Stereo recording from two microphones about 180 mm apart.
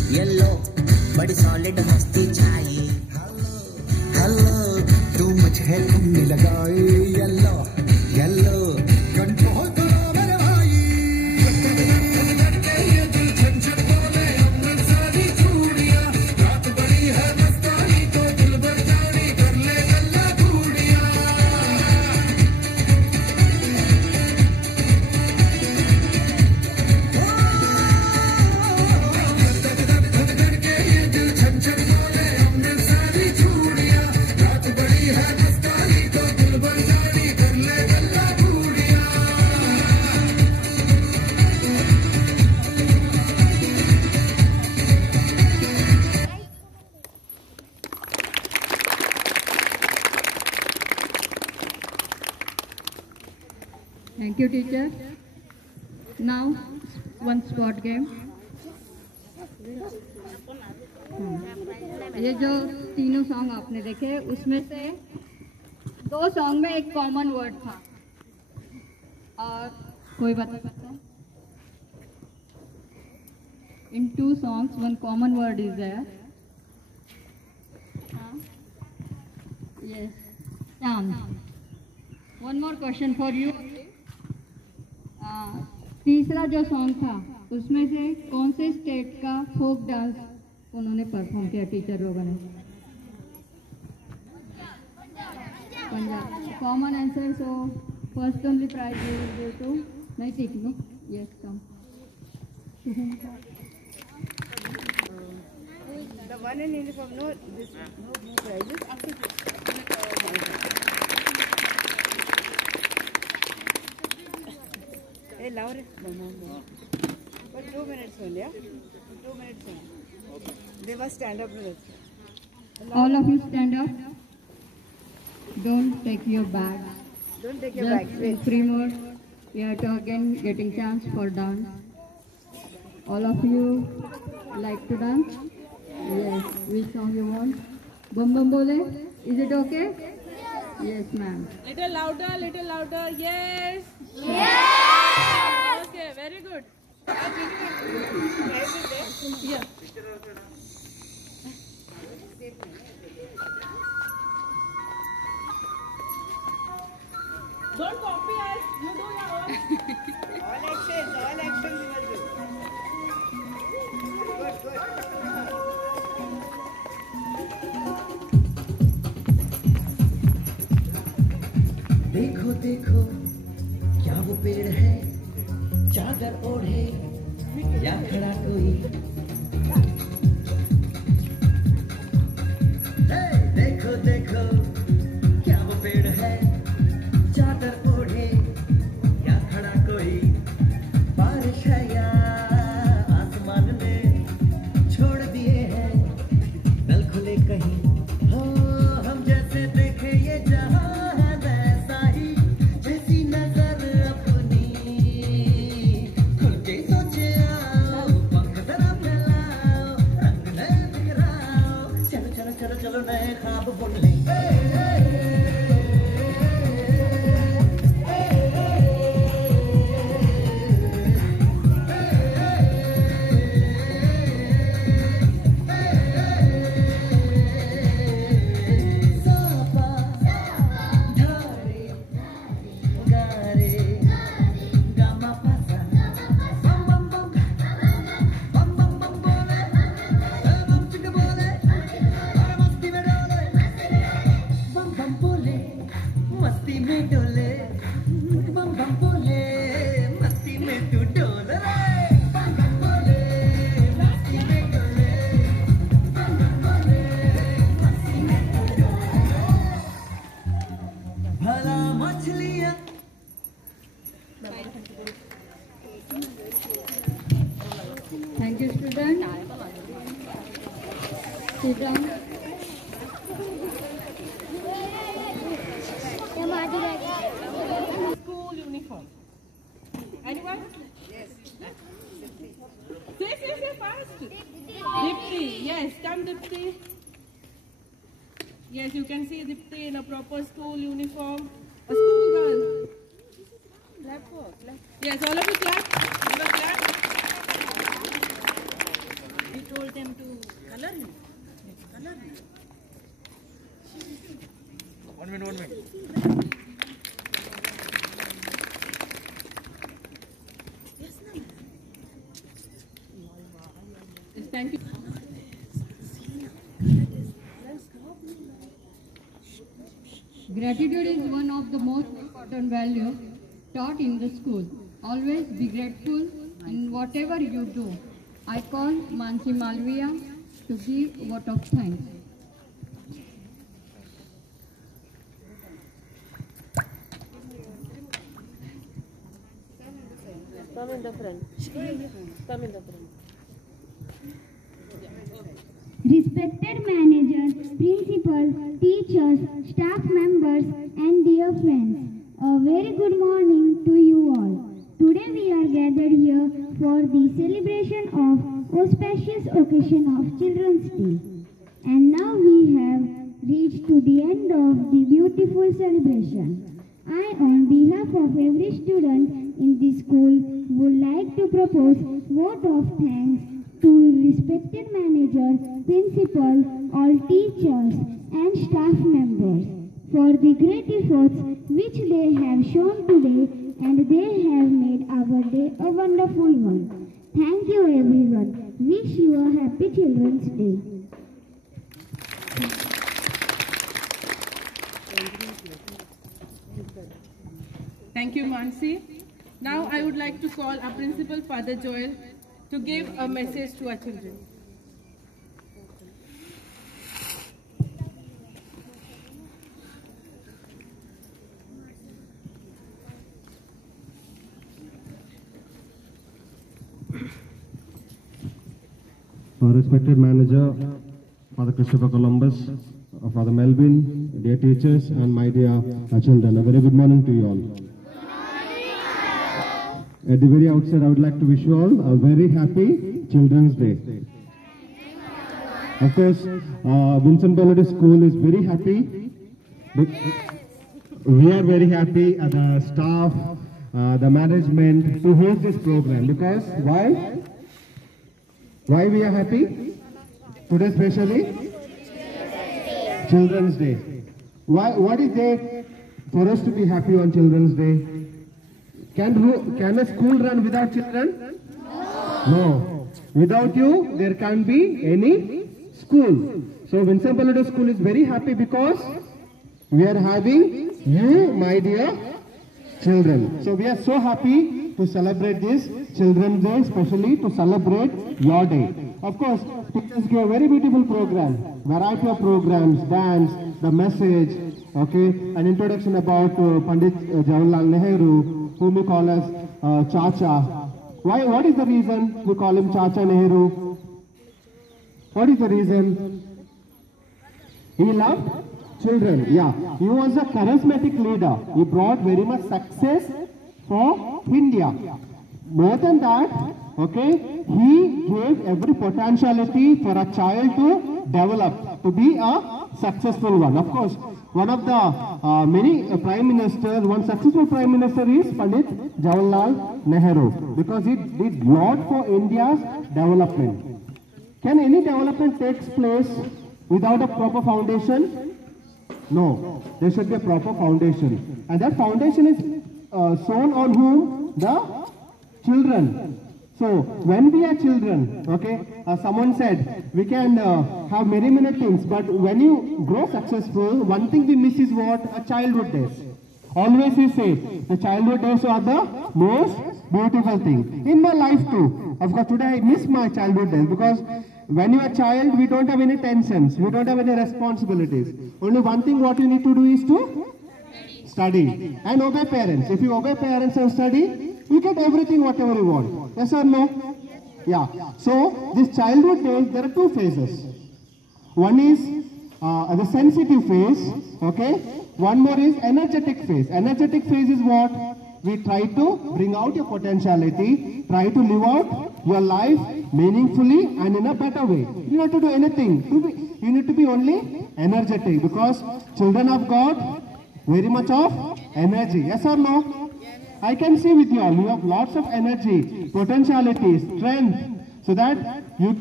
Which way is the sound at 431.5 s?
5° right (ahead or behind).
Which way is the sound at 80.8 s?
30° right (ahead or behind).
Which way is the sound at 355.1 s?
45° right (ahead or behind).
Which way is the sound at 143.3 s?
10° right (ahead or behind).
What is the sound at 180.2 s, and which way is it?
Music, 65° left (ahead or behind).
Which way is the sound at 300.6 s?
70° right (ahead or behind).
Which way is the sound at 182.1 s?
75° left (ahead or behind).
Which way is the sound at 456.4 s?
50° right (ahead or behind).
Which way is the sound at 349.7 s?
40° right (ahead or behind).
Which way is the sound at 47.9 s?
60° left (ahead or behind).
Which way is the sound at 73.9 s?
30° right (ahead or behind).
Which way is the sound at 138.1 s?
60° left (ahead or behind).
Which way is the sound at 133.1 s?
70° left (ahead or behind).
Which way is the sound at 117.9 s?
45° right (ahead or behind).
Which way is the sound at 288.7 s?
50° right (ahead or behind).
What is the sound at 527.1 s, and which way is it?
A man's voice, 35° right (ahead or behind).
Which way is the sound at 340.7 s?
25° left (ahead or behind).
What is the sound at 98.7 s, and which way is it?
A woman's voice, 45° left (ahead or behind).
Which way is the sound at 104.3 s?
55° left (ahead or behind).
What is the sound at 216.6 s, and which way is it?
Music, 50° left (ahead or behind).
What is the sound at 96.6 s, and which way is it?
A woman's voice, 45° left (ahead or behind).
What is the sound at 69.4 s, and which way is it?
Clip-clop, 30° right (ahead or behind).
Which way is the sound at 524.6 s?
40° right (ahead or behind).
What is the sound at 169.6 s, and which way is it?
Music, 35° left (ahead or behind).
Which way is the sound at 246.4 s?
70° left (ahead or behind).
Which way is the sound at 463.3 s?
55° right (ahead or behind).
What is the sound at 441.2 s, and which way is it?
A man's voice, 35° right (ahead or behind).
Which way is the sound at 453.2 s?
40° right (ahead or behind).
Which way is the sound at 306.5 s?
80° left.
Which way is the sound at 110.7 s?
60° left (ahead or behind).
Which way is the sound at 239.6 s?
70° left (ahead or behind).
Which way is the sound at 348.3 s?
40° right (ahead or behind).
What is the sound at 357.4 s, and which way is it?
Speech, 40° right (ahead or behind).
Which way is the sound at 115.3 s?
45° right (ahead or behind).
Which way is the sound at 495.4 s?
55° right (ahead or behind).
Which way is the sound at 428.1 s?
70° left (ahead or behind).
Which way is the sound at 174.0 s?
60° left (ahead or behind).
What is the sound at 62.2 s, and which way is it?
Speech, 60° right (ahead or behind).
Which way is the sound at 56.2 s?
65° right (ahead or behind).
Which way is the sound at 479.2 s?
40° right (ahead or behind).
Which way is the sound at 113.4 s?
50° left (ahead or behind).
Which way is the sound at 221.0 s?
70° left (ahead or behind).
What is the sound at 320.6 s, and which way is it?
A man's voice, 70° right (ahead or behind).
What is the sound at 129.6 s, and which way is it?
Speech, 55° left (ahead or behind).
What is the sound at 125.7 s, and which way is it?
Speech, 45° left (ahead or behind).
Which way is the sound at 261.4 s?
55° left (ahead or behind).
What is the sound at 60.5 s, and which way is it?
A man's voice, 40° right (ahead or behind).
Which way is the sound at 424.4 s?
35° right (ahead or behind).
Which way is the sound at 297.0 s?
35° right (ahead or behind).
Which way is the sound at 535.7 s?
50° right (ahead or behind).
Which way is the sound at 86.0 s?
10° left (ahead or behind).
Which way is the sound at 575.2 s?
45° right (ahead or behind).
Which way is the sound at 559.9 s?
50° right (ahead or behind).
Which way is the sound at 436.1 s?
45° right (ahead or behind).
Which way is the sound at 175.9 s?
45° left (ahead or behind).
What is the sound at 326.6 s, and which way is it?
A man's voice, 65° right (ahead or behind).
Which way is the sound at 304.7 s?
60° right (ahead or behind).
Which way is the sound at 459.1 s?
65° right (ahead or behind).